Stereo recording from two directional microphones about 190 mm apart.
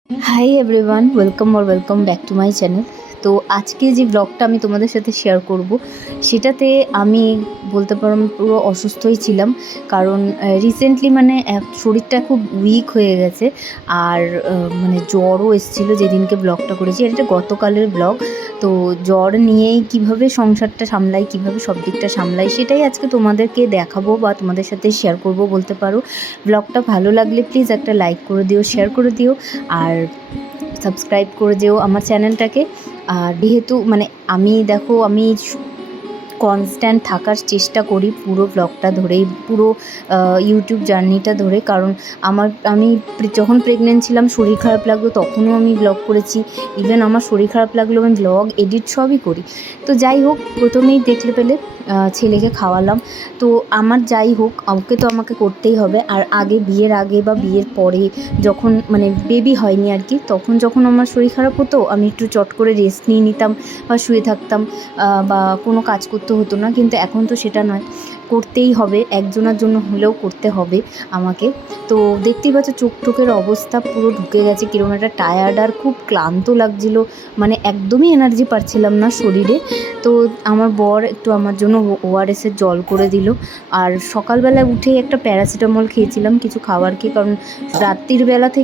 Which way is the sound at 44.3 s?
10° right (ahead or behind).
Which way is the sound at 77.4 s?
15° right (ahead or behind).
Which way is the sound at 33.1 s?
20° right (ahead or behind).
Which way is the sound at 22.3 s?
15° right (ahead or behind).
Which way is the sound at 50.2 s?
Centre (ahead or behind).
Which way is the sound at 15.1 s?
15° right (ahead or behind).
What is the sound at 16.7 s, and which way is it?
Speech, centre (ahead or behind).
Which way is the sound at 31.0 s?
10° right (ahead or behind).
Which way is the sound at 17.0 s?
10° right (ahead or behind).